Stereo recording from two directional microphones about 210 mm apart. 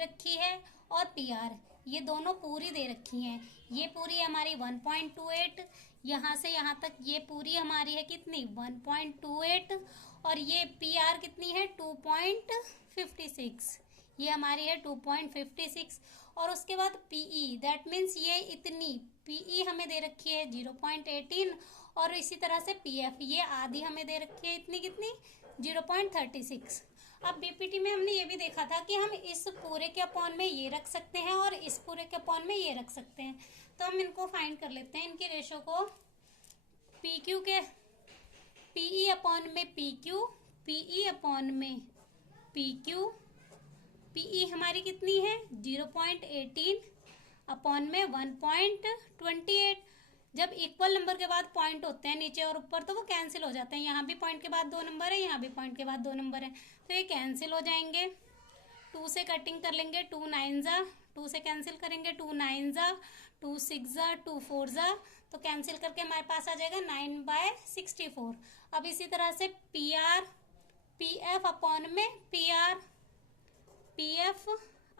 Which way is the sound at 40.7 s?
45° left (ahead or behind).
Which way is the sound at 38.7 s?
35° left (ahead or behind).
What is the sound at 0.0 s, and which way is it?
A woman's voice, 40° left (ahead or behind).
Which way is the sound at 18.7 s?
35° left (ahead or behind).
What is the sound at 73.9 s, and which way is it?
A woman's voice, 45° left (ahead or behind).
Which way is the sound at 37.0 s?
40° left (ahead or behind).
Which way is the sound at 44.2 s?
40° left (ahead or behind).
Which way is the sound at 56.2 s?
40° left (ahead or behind).